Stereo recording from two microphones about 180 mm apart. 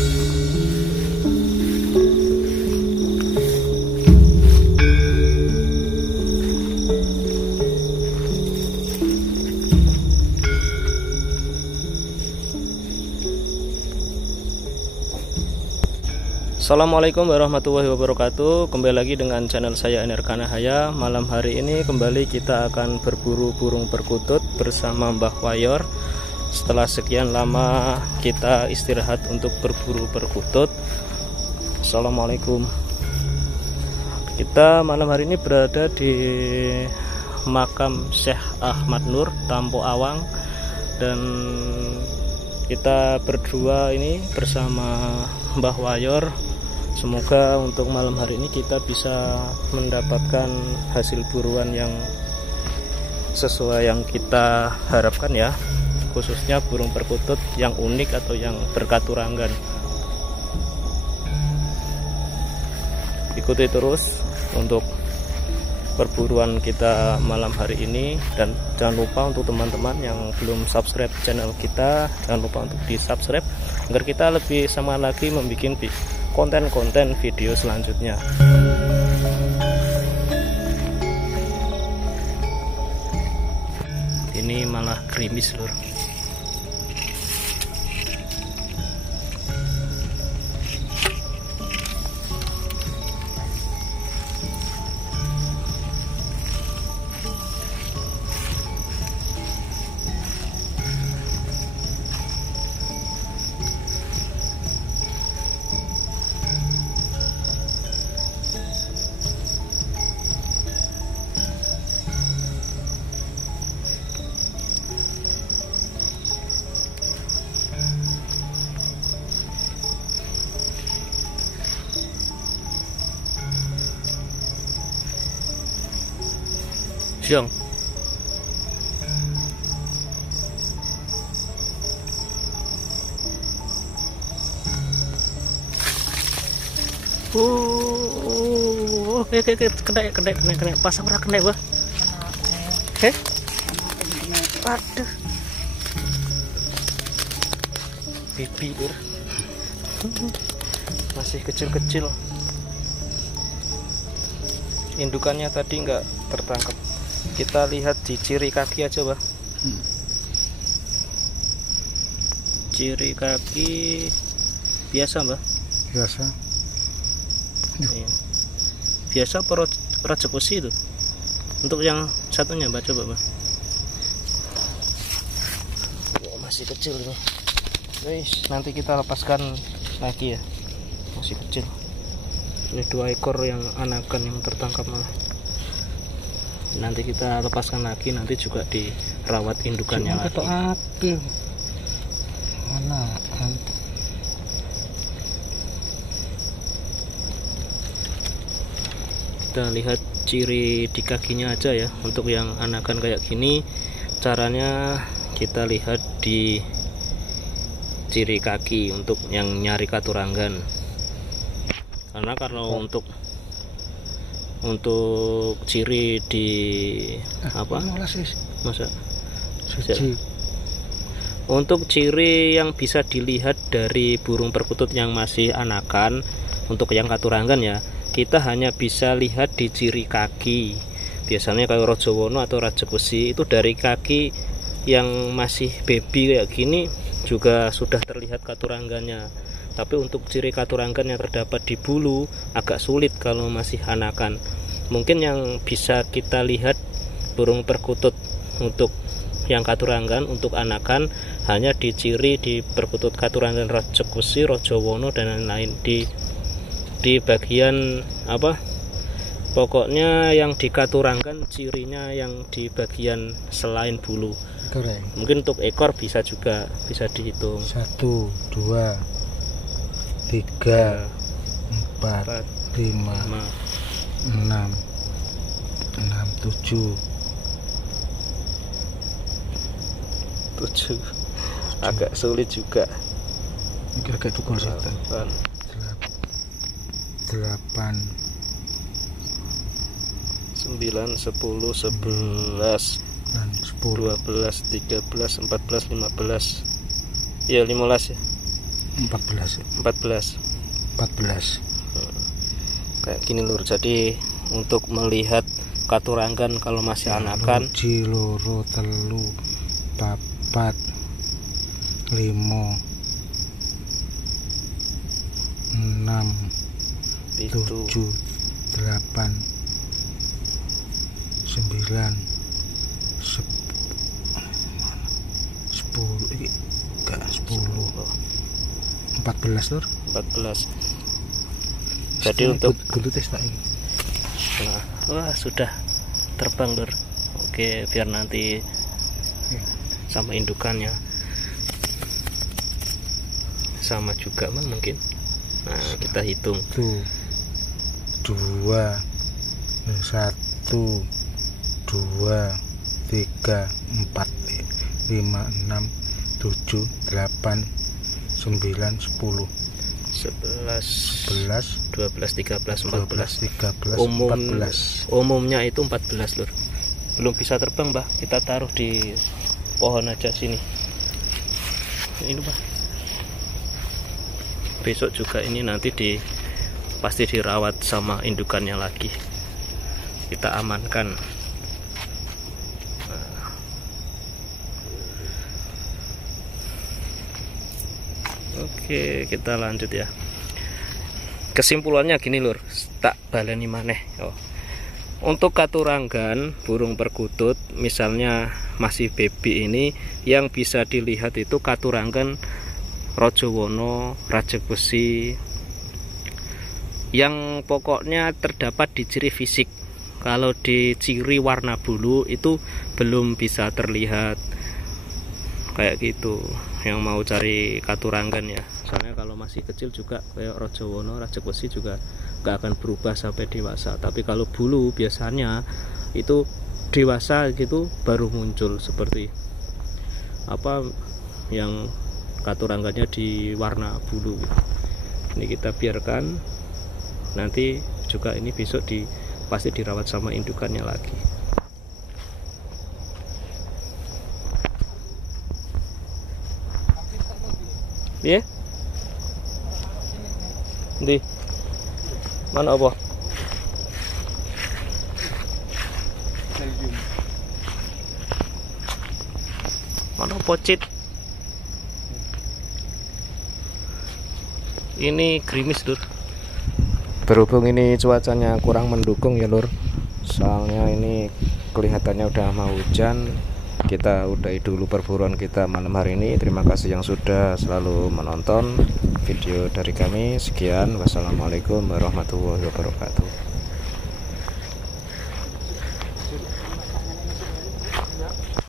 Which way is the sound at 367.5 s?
5° right (ahead or behind).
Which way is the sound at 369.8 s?
Centre (ahead or behind).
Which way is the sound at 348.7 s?
20° left (ahead or behind).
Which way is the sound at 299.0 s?
25° left (ahead or behind).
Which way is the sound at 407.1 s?
10° left (ahead or behind).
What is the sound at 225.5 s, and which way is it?
Speech, 20° left (ahead or behind).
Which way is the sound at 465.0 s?
Centre (ahead or behind).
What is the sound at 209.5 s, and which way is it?
Speech, 10° left (ahead or behind).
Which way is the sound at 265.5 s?
20° left (ahead or behind).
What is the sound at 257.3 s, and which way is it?
Cricket, 10° left (ahead or behind).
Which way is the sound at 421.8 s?
15° left (ahead or behind).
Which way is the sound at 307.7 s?
30° left (ahead or behind).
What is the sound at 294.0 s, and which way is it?
Speech, 5° right (ahead or behind).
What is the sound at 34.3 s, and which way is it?
Speech, 10° left (ahead or behind).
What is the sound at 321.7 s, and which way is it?
Cricket, 25° left (ahead or behind).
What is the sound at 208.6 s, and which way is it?
Speech, 70° left (ahead or behind).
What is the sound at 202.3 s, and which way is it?
Cricket, 15° left (ahead or behind).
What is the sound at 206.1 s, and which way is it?
Speech, 70° left (ahead or behind).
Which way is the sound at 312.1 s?
35° left (ahead or behind).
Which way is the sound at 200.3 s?
70° left (ahead or behind).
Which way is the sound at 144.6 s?
Centre (ahead or behind).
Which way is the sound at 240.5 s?
15° left (ahead or behind).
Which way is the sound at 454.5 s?
10° left (ahead or behind).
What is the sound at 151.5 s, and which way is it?
Speech, centre (ahead or behind).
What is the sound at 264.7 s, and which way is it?
Cricket, 30° left (ahead or behind).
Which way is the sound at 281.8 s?
15° left (ahead or behind).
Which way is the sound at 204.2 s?
15° left (ahead or behind).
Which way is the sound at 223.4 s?
15° left (ahead or behind).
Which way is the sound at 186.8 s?
15° left (ahead or behind).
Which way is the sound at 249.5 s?
10° left (ahead or behind).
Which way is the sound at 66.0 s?
10° left (ahead or behind).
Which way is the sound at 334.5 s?
Centre (ahead or behind).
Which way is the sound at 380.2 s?
Centre (ahead or behind).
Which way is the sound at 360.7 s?
Centre (ahead or behind).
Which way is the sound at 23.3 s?
20° left (ahead or behind).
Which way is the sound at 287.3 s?
15° left (ahead or behind).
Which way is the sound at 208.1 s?
70° left (ahead or behind).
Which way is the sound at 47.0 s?
15° left (ahead or behind).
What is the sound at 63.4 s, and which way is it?
Speech, 5° left (ahead or behind).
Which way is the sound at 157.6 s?
5° left (ahead or behind).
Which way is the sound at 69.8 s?
15° left (ahead or behind).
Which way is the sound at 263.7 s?
25° left (ahead or behind).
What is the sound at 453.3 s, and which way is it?
Insect, 5° left (ahead or behind).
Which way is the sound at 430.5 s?
25° left (ahead or behind).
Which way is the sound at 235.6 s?
70° left (ahead or behind).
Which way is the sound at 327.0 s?
30° left (ahead or behind).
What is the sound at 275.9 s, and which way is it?
Cricket, 20° left (ahead or behind).